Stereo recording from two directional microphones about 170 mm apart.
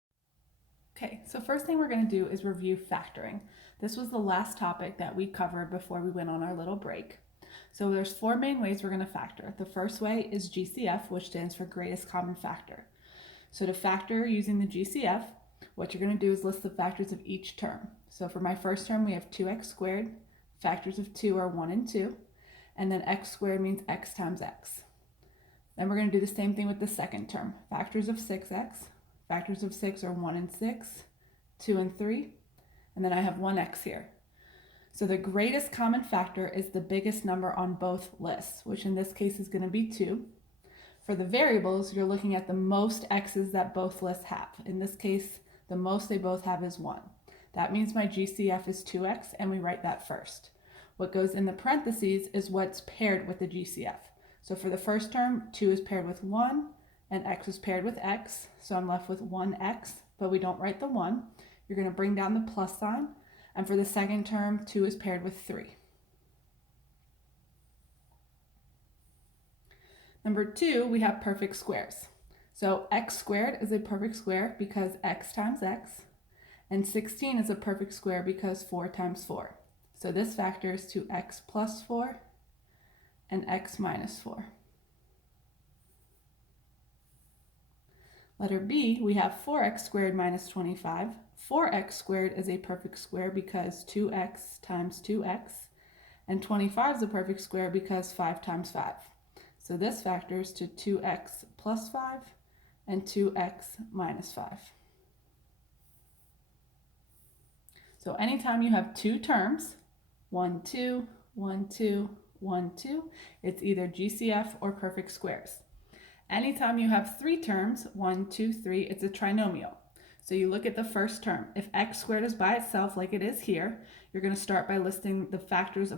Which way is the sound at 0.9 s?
40° left (ahead or behind).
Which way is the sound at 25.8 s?
30° left (ahead or behind).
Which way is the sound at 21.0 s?
25° left (ahead or behind).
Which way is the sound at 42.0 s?
30° left (ahead or behind).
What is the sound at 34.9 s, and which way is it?
A woman's voice, 25° left (ahead or behind).